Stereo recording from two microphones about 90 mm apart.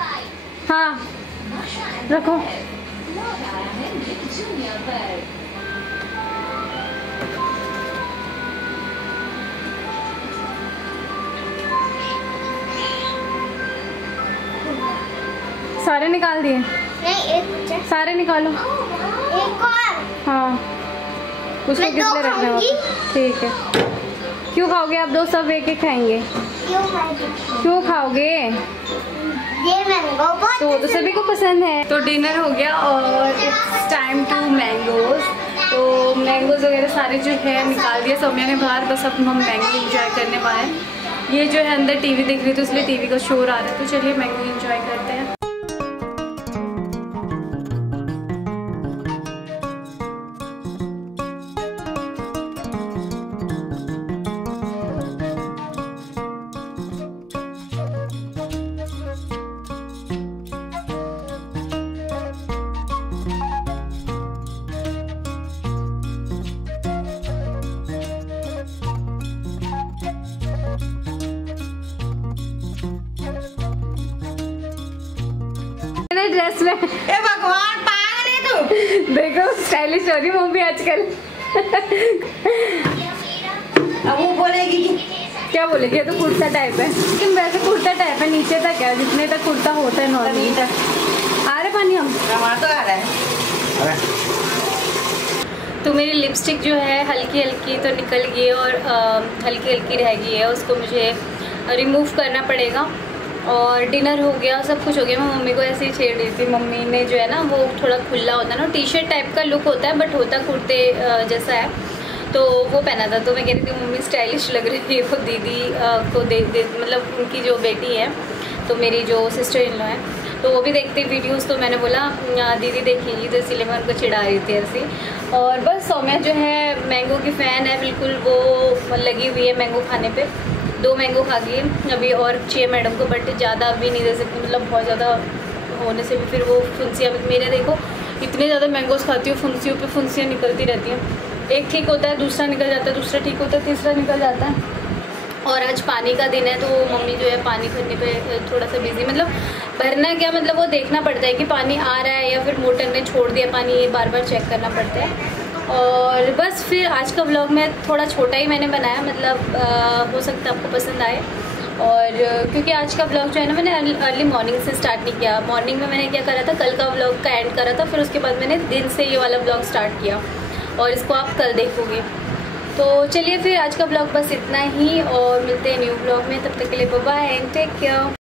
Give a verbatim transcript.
हाँ रखो। सारे निकाल दिए? नहीं, एक सारे निकालो। एक और। हाँ उसको किस लिए रखना है? ठीक है। क्यों खाओगे आप दो? सब एक एक खाएंगे। क्यों खाओगे? क्यों खाओगे? ये मैंगो तो, तो सभी को पसंद है। तो डिनर हो गया और इट्स टाइम टू मैंगोज। तो मैंगोज वगैरह सारे जो है निकाल दिए सौम्या ने बाहर। बस अब हम मैंगो एंजॉय करने वाले हैं। ये जो है अंदर टीवी देख रही थी इसलिए टीवी का शोर आ रहा है। तो चलिए मैंगो एंजॉय करते हैं। ड्रेस में ए भगवान पागल है तू। देखो स्टाइलिश हो रही मम्मी आजकल। अब वो बोलेगी कि क्या बोलेगी? तो कुर्ता टाइप है लेकिन वैसे कुर्ता टाइप है नीचे तक है जितने तक कुर्ता होता है नॉर्मली तक। आ रहे पानी? हम हमारा तो आ रहा है। तो मेरी लिपस्टिक जो है हल्की हल्की तो निकल गई और हल्की हल्की रह गई है, उसको मुझे रिमूव करना पड़ेगा। और डिनर हो गया, सब कुछ हो गया। मैं मम्मी को ऐसे ही छेड़ रही थी। मम्मी ने जो है ना वो थोड़ा खुला होता है ना, टी शर्ट टाइप का लुक होता है बट होता कुर्ते जैसा है, तो वो पहना था। तो मैं कह रही थी मम्मी स्टाइलिश लग रही है। वो दीदी को दे, दे मतलब उनकी जो बेटी है तो मेरी जो सिस्टर इन लॉ है तो वो भी देखते वीडियोस, तो मैंने बोला दीदी देखेंगी तो इसीलिए मैं उनको चिढ़ा रही थी ऐसी। और बस सौम्या जो है मैंगो की फ़ैन है बिल्कुल, वो लगी हुई है मैंगो खाने पे। दो मैंगो खा गई अभी और चाहिए मैडम को, बट ज़्यादा भी नहीं दे सकती, मतलब बहुत ज़्यादा होने से भी फिर वो फुंसियाँ, मेरे देखो इतने ज़्यादा मैंगोज खाती हूँ फुंसियों पे फुंसियाँ निकलती रहती हैं। एक ठीक होता है, दूसरा निकल जाता है, दूसरा ठीक होता है, तीसरा निकल जाता है। और आज पानी का दिन है तो मम्मी जो है पानी भरने पे थोड़ा सा बिजी, मतलब भरना क्या मतलब वो देखना पड़ता है कि पानी आ रहा है या फिर मोटर ने छोड़ दिया पानी, ये बार बार चेक करना पड़ता है। और बस फिर आज का व्लॉग में थोड़ा छोटा ही मैंने बनाया, मतलब आ, हो सकता है आपको पसंद आए। और क्योंकि आज का व्लॉग जो है ना मैंने अर्ली मॉर्निंग से स्टार्ट नहीं किया। मॉर्निंग में मैंने क्या करा था, कल का व्लॉग का एंड करा था, फिर उसके बाद मैंने दिन से ये वाला व्लॉग स्टार्ट किया और इसको आप कल देखोगे। तो चलिए फिर आज का व्लॉग बस इतना ही और मिलते हैं न्यू व्लॉग में। तब तक के लिए bye bye and take care.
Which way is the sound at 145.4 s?
5° left (ahead or behind).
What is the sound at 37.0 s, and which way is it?
A woman's voice, centre (ahead or behind).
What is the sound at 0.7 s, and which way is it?
A woman's voice, 15° left (ahead or behind).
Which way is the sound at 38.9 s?
Centre (ahead or behind).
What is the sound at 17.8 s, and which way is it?
A woman's voice, 15° left (ahead or behind).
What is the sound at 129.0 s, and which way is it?
A woman's voice, 5° left (ahead or behind).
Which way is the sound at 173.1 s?
5° left (ahead or behind).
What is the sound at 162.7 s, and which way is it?
A woman's voice, 5° left (ahead or behind).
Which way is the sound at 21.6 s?
15° left (ahead or behind).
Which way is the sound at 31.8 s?
5° left (ahead or behind).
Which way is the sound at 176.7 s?
5° left (ahead or behind).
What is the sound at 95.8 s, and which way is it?
A woman's voice, 5° left (ahead or behind).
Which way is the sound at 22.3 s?
20° left (ahead or behind).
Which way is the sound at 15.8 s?
15° left (ahead or behind).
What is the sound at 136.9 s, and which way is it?
A woman's voice, 5° left (ahead or behind).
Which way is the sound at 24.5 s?
15° left (ahead or behind).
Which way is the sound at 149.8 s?
5° left (ahead or behind).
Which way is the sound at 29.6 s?
10° left (ahead or behind).